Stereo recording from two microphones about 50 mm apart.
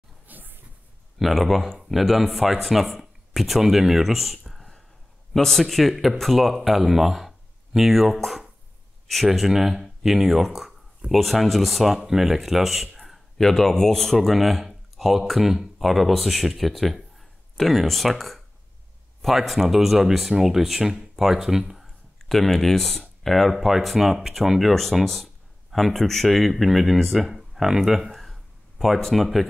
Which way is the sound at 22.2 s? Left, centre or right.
Centre.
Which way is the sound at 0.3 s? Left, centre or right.
Right.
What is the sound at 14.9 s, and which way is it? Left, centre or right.
Speech, centre.